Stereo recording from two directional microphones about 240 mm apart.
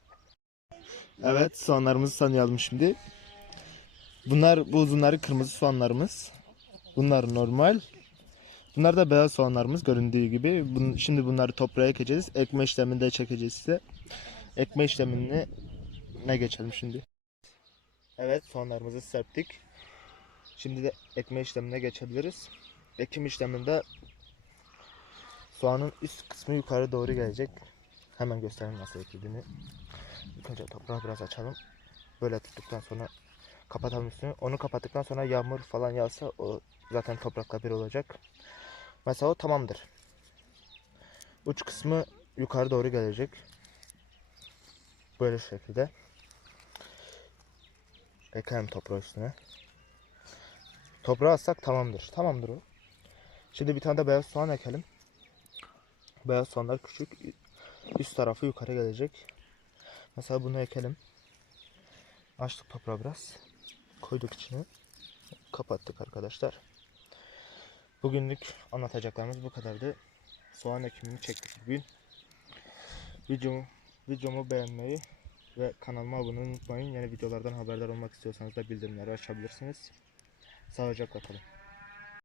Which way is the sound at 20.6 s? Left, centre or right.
Left.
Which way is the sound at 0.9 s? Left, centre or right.
Left.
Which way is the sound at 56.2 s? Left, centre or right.
Centre.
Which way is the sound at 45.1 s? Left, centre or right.
Centre.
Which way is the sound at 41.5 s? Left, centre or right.
Centre.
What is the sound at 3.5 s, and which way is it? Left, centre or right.
Music, left.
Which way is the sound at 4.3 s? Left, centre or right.
Left.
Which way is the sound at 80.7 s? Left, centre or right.
Left.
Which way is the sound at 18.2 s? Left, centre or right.
Left.